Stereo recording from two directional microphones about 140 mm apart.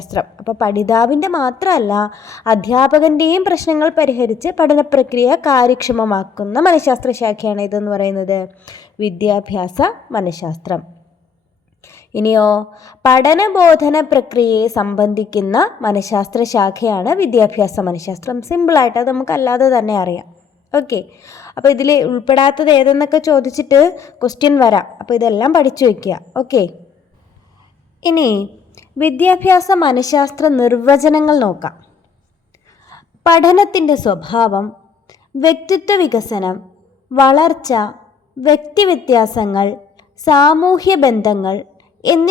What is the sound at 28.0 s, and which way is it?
A woman's voice, 25° left (ahead or behind).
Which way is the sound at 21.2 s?
20° left (ahead or behind).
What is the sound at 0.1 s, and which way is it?
A woman's voice, 25° left (ahead or behind).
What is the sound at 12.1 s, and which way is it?
A woman's voice, 25° left (ahead or behind).